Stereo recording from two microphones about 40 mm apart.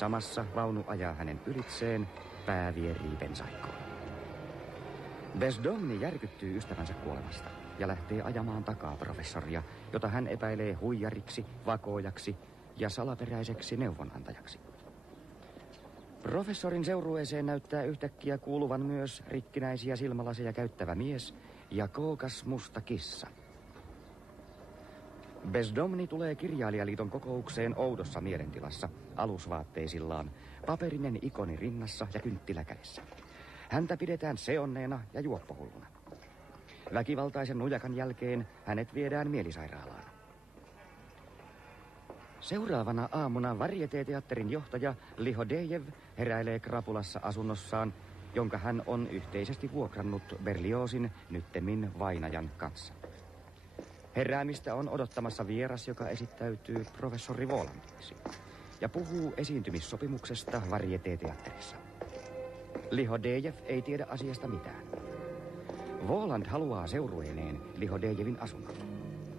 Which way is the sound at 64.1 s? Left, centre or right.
Right.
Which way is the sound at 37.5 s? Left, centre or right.
Centre.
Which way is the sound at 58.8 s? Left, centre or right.
Centre.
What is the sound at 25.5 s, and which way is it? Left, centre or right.
A man's voice, right.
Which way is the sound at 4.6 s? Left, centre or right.
Centre.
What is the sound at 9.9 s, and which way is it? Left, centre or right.
A man's voice, right.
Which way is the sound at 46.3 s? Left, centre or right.
Centre.